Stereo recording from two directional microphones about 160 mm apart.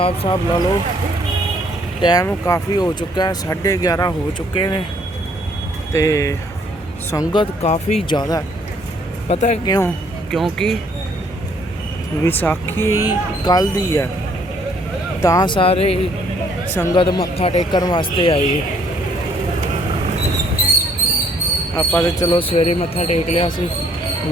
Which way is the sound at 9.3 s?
45° left (ahead or behind).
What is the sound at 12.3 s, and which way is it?
Speech, 15° left (ahead or behind).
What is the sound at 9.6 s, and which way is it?
Speech, 25° left (ahead or behind).